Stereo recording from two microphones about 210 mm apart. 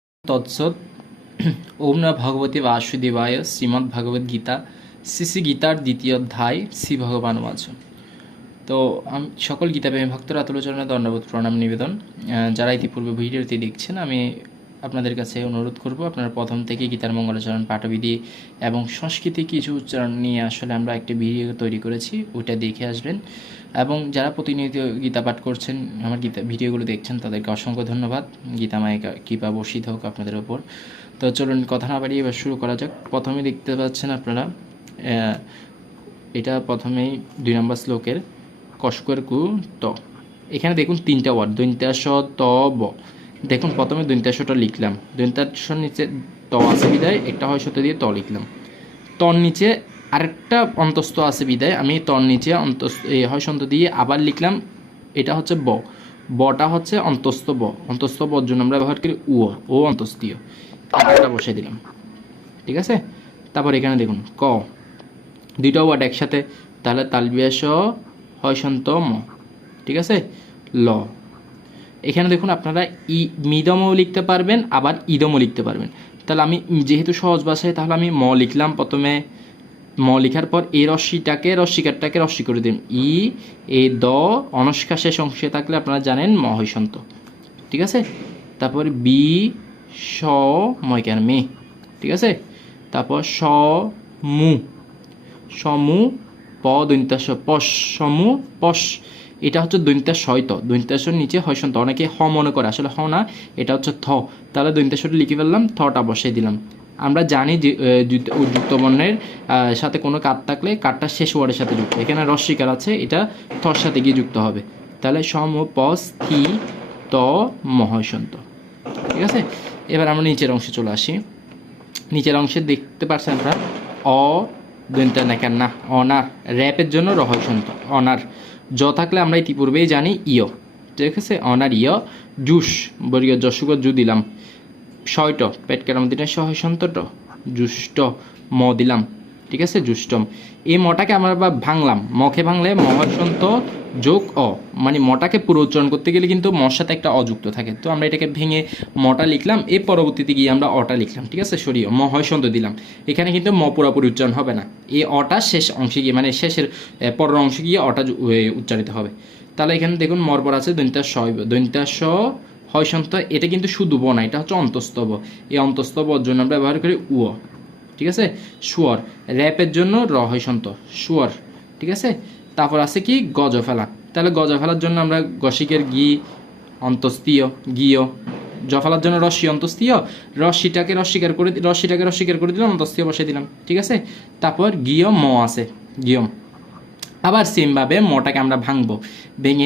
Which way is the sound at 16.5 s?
Centre (ahead or behind).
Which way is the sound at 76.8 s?
5° left (ahead or behind).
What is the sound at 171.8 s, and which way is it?
Speech, centre (ahead or behind).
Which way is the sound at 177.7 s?
Centre (ahead or behind).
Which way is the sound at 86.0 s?
5° left (ahead or behind).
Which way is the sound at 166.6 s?
Centre (ahead or behind).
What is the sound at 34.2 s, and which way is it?
Speech, centre (ahead or behind).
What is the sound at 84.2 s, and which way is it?
Speech, 20° right (ahead or behind).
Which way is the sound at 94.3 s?
40° right (ahead or behind).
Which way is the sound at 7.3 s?
20° right (ahead or behind).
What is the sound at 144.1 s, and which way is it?
Speech, centre (ahead or behind).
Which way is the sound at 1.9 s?
Centre (ahead or behind).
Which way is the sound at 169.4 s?
Centre (ahead or behind).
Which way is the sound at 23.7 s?
Centre (ahead or behind).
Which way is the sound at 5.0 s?
Centre (ahead or behind).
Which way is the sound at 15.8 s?
15° right (ahead or behind).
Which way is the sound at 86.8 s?
20° right (ahead or behind).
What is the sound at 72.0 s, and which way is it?
Speech, centre (ahead or behind).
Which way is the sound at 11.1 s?
20° right (ahead or behind).